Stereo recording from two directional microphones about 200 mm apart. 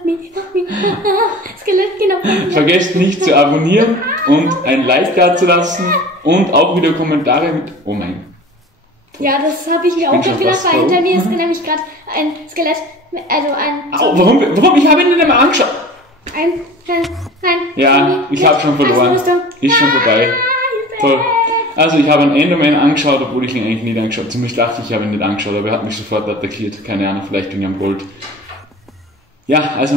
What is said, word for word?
Vergesst nicht zu abonnieren und ein Like da zu lassen und auch wieder Kommentare mit. Oh mein. Ja, das habe ich mir auch gerade gedacht, weil hinter mir ist nämlich gerade ein Skelett, also ein... Au, warum, warum? Ich habe ihn nicht mehr angeschaut. Ein, ein, ein... Ja, ich habe schon verloren. Ist schon vorbei. Toll. Also ich habe einen Enderman angeschaut, obwohl ich ihn eigentlich nicht angeschaut habe. Zumindest dachte ich, ich habe ihn nicht angeschaut, aber er hat mich sofort attackiert. Keine Ahnung, vielleicht wegen am Gold. Ja, also...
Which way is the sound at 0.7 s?
40° right (ahead or behind).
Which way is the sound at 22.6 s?
55° right (ahead or behind).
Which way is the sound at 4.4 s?
40° right (ahead or behind).